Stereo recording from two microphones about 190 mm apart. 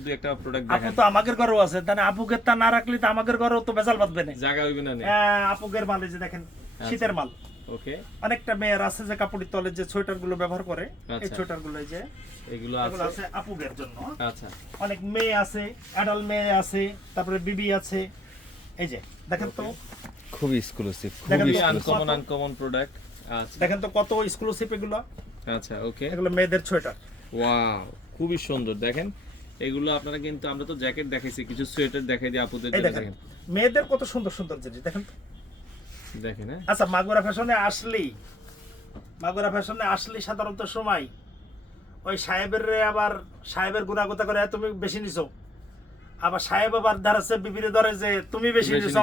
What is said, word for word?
দুই একটা প্রোডাক্ট দেখান। আপু তো আমাদের ঘরেও আছে, তাহলে আপুকে তা না রাখলে তো আমাদের ঘরেও তো বেজাল বাঁধবে না, জায়গা হইবে না। হ্যাঁ, আপুদের মাল এই যে দেখেন, শীতের মাল। ওকে, অনেকটা মেয়ের আছে যে কাপড়ের তলে যে সোয়েটার গুলো ব্যবহার করে, এই সোয়েটার গুলো এই যে এগুলো আছে আপুদের জন্য। আচ্ছা, অনেক মেয়ে আছে, অ্যাডাল্ট মেয়ে আছে, তারপরে বিবি আছে। এই যে দেখেন তো খুব এক্সক্লুসিভ, খুবই আনকমন আনকমন প্রোডাক্ট। আচ্ছা, দেখেন তো কত এক্সক্লুসিভ এগুলো। আচ্ছা, ওকে, এগুলো মেয়েদের সোয়েটার। ওয়াও, খুবই সুন্দর। দেখেন এগুলো আপনারা কিন্তু, আমরা তো জ্যাকেট দেখাইছি, কিছু সোয়েটার দেখাই দিই আপুদের জন্য। দেখেন মেয়েদের কত সুন্দর সুন্দর জিনিস, দেখেন দেখেন। আচ্ছা, মাগুরা ফ্যাশনে আসলেই মাগুরা ফ্যাশনে আসলেই সাধারণত সময় ওই সাহেবের আবার সাহেবের গুণাগতা করে তুমি বেশি নিছো, আবার সাহেব আবার ধরেছে বিবিরে ধরে যে তুমি বেশি নিছো।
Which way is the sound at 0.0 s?
65° left (ahead or behind).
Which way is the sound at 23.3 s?
65° left (ahead or behind).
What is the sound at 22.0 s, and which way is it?
A man's voice, 75° left (ahead or behind).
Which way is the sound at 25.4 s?
65° left (ahead or behind).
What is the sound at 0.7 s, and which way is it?
Speech, 5° left (ahead or behind).